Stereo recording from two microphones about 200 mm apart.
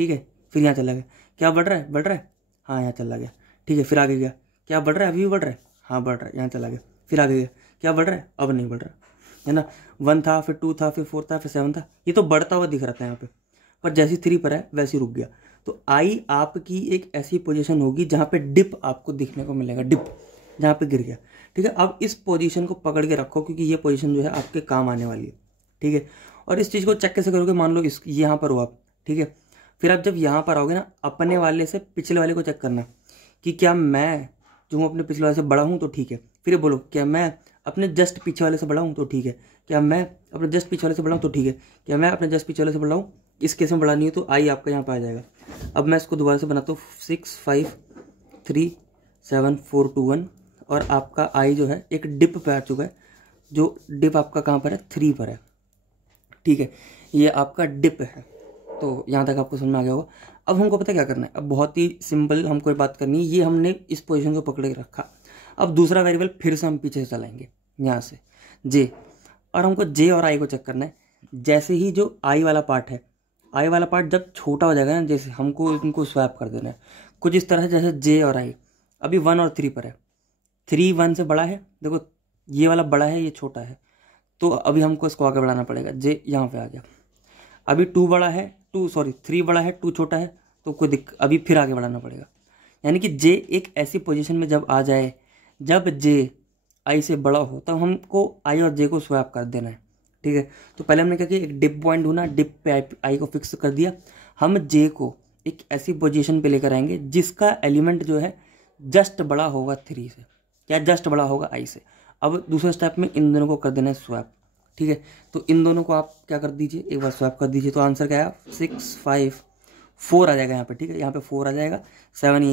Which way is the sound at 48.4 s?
45° right (ahead or behind).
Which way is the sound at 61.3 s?
45° right (ahead or behind).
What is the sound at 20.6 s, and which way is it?
Speech, 45° right (ahead or behind).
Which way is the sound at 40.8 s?
45° right (ahead or behind).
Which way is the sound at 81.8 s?
40° right (ahead or behind).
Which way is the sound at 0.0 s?
45° right (ahead or behind).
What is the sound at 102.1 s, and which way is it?
Speech, 45° right (ahead or behind).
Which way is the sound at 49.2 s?
50° right (ahead or behind).